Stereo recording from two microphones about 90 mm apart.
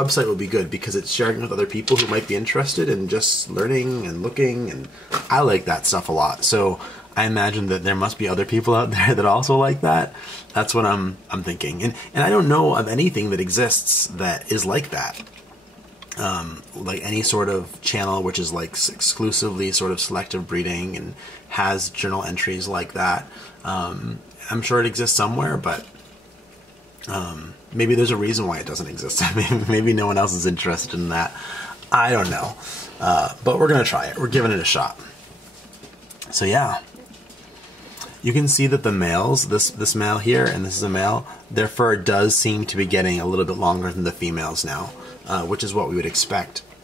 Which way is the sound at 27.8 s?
10° left (ahead or behind).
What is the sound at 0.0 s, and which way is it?
Speech, centre (ahead or behind).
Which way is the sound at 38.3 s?
25° left (ahead or behind).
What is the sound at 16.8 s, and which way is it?
Speech, 10° left (ahead or behind).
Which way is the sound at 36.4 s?
30° left (ahead or behind).